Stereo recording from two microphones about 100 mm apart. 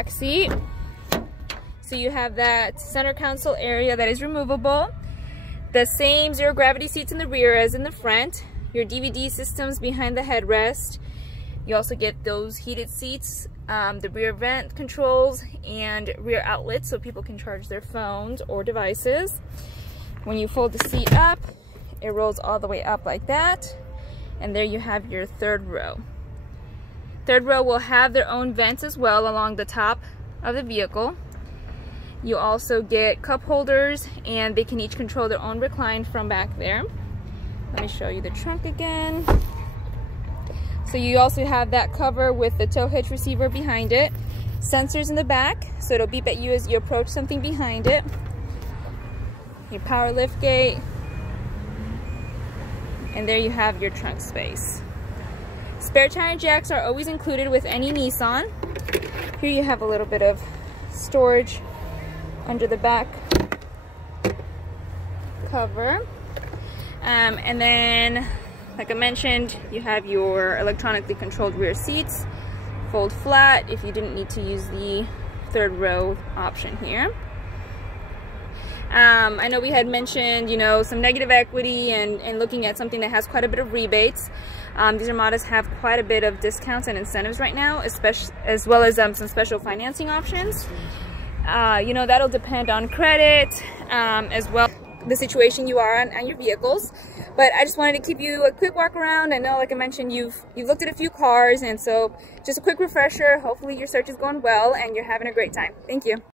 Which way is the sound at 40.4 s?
50° left (ahead or behind).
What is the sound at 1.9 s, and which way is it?
Speech, 35° left (ahead or behind).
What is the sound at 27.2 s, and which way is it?
Speech, 30° left (ahead or behind).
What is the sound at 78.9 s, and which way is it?
A woman's voice, 30° left (ahead or behind).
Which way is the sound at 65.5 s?
30° left (ahead or behind).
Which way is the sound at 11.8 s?
40° left (ahead or behind).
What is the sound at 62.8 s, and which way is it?
A woman's voice, 60° left (ahead or behind).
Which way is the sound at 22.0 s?
35° left (ahead or behind).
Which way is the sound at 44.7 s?
35° left (ahead or behind).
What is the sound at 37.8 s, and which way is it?
Speech, 40° left (ahead or behind).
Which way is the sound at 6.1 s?
30° left (ahead or behind).